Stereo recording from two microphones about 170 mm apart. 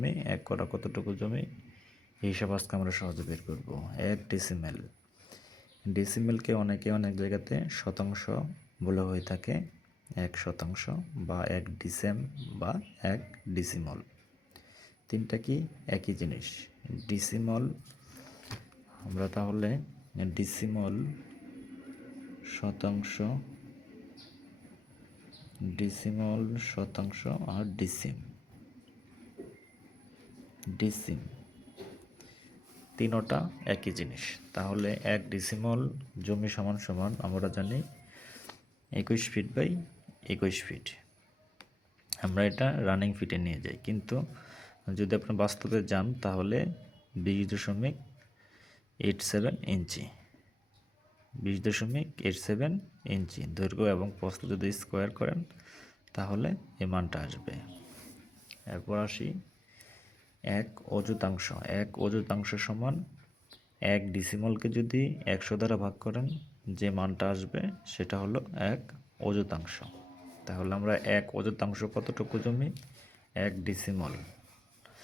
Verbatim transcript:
এক করা কতটুকু জমি এই হিসাব আজকে আমরা সহজে বের করব। এক ডেসিমেল, ডেসিমেলকে অনেকে অনেক জায়গাতে শতাংশ বলা হয়ে থাকে, এক শতাংশ বা এক ডিসেম বা এক ডিসিমল, তিনটা কি একই জিনিস। ডিসিমল আমরা তাহলে ডিসিমল শতাংশ, ডিসিমল শতাংশ আর ডিসিম, ডিসিম তিনটা একই জিনিস। তাহলে এক ডিসিমল জমি সমান সমান আমরা জানি একুশ ফিট বাই একুশ ফিট। আমরা এটা রানিং ফিটে নিয়ে যাই, কিন্তু যদি আপনি বাস্তবে যান তাহলে বিশ দশমিক এইট সেভেন ইঞ্চি, বিশ দশমিক এইট সেভেন ইঞ্চি দৈর্ঘ্য এবং প্রস্থ যদি স্কোয়ার করেন তাহলে এই মানটা আসবে। এরপর আসি এক অযুতাংশ, এক অযুতাংশ সমান এক ডিসিমলকে যদি একশো দ্বারা ভাগ করেন যে মানটা আসবে সেটা হলো এক অযুতাংশ। তাহলে আমরা এক অযুতাংশ কতটুকু জমি, এক ডিসিমল,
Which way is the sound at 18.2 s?
20° left (ahead or behind).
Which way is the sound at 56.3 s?
Centre (ahead or behind).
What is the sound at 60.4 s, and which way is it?
Speech, 15° left (ahead or behind).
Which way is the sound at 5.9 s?
20° left (ahead or behind).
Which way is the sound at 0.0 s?
15° left (ahead or behind).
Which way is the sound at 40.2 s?
Centre (ahead or behind).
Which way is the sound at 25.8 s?
35° left (ahead or behind).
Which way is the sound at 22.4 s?
40° left (ahead or behind).